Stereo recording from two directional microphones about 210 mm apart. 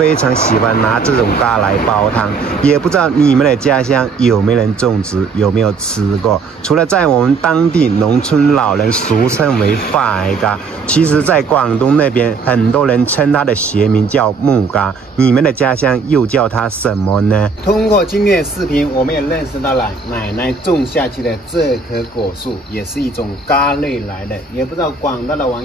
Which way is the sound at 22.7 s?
45° left (ahead or behind).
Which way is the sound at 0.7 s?
45° left (ahead or behind).